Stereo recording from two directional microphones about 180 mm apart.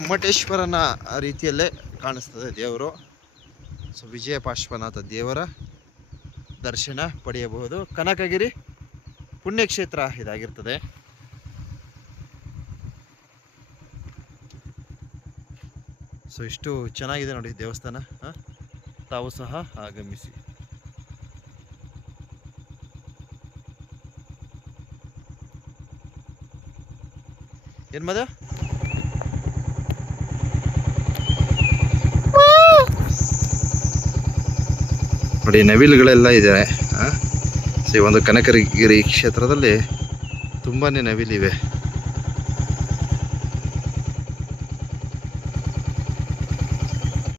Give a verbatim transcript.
ಗೊಮ್ಮಟೇಶ್ವರನ ರೀತಿಯಲ್ಲೇ ಕಾಣಿಸ್ತದೆ ದೇವರು. ಸೊ ವಿಜಯ ಪಾರ್ಶ್ವನಾಥ ದೇವರ ದರ್ಶನ ಪಡೆಯಬಹುದು. ಕನಕಗಿರಿ ಪುಣ್ಯಕ್ಷೇತ್ರ ಇದಾಗಿರ್ತದೆ. ಸೊ ಇಷ್ಟು ಚೆನ್ನಾಗಿದೆ ನೋಡಿ ದೇವಸ್ಥಾನ. ತಾವು ಸಹ ಆಗಮಿಸಿ. ಏನು ಮದ ನೋಡಿ, ನವಿಲುಗಳೆಲ್ಲ ಇದೆ. ಸೊ ಈ ಒಂದು ಕನಕಗಿರಿ ಕ್ಷೇತ್ರದಲ್ಲಿ ತುಂಬಾ ನವಿಲಿವೆ.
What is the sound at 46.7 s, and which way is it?
Vehicle, 40° left (ahead or behind).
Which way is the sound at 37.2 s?
30° left (ahead or behind).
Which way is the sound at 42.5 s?
30° left (ahead or behind).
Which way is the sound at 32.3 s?
15° right (ahead or behind).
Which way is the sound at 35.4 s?
10° right (ahead or behind).